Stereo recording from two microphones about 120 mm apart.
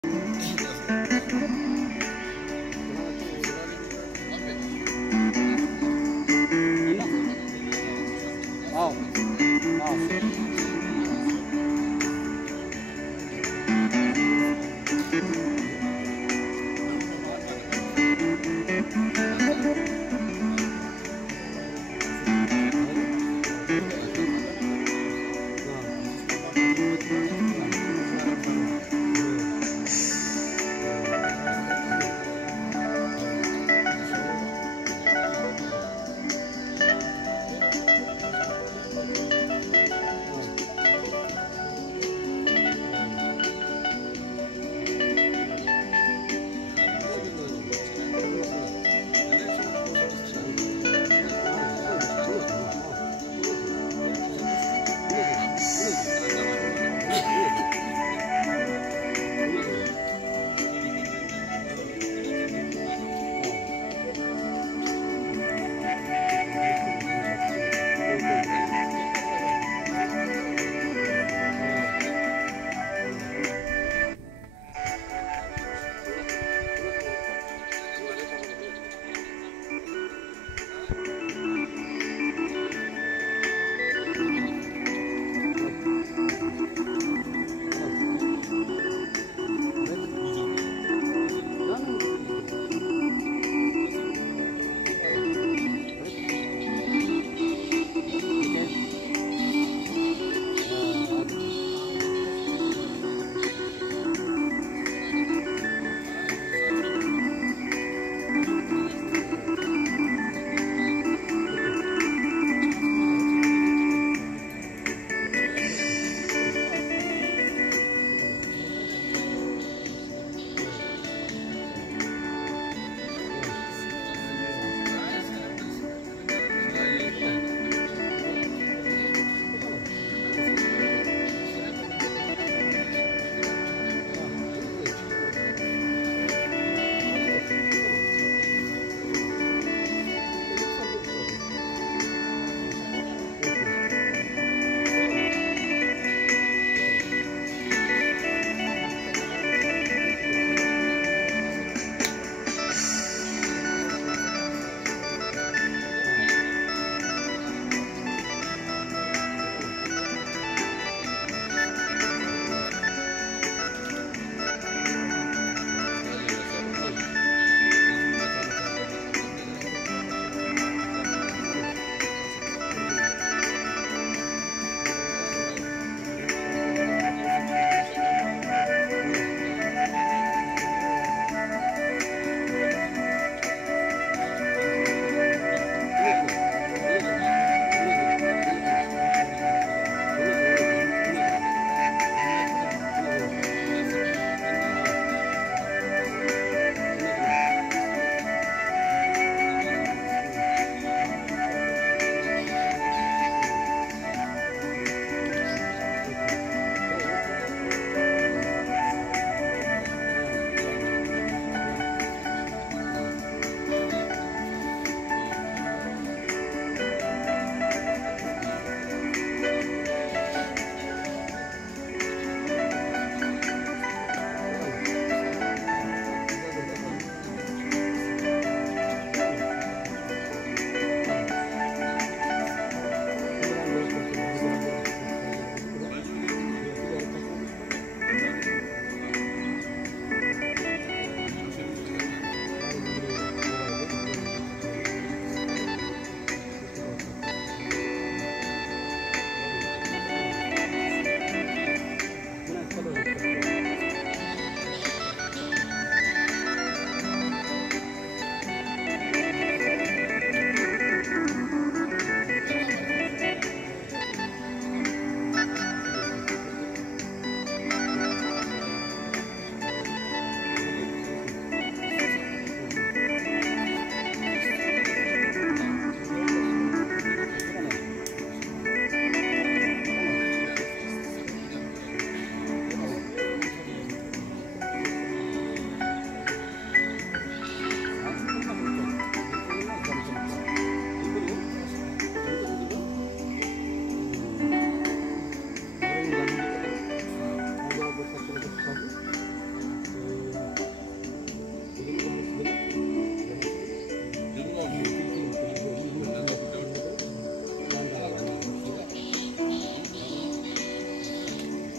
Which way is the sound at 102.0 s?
35° right (ahead or behind).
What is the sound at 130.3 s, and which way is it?
Music, 30° left (ahead or behind).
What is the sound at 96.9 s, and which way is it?
Music, 65° right (ahead or behind).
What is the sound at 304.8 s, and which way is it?
Music, 70° left (ahead or behind).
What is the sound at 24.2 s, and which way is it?
Music, centre (ahead or behind).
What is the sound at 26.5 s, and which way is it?
Music, centre (ahead or behind).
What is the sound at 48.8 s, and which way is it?
Music, 50° left (ahead or behind).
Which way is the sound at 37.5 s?
40° left (ahead or behind).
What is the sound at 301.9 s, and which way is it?
Music, 55° left (ahead or behind).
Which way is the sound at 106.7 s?
15° right (ahead or behind).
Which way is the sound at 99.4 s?
50° right (ahead or behind).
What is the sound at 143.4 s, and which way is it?
Music, 20° left (ahead or behind).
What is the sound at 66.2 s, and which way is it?
Music, 5° left (ahead or behind).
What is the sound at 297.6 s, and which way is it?
Music, 15° left (ahead or behind).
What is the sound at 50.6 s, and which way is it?
Music, 45° left (ahead or behind).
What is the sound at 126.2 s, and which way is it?
Music, 30° left (ahead or behind).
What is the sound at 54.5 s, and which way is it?
Music, 35° left (ahead or behind).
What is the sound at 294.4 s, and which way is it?
Music, 40° right (ahead or behind).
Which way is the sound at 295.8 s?
10° right (ahead or behind).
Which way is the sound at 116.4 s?
30° left (ahead or behind).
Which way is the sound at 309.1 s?
55° left (ahead or behind).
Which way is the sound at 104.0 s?
30° right (ahead or behind).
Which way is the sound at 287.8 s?
10° left (ahead or behind).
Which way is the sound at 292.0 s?
35° right (ahead or behind).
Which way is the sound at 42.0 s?
45° left (ahead or behind).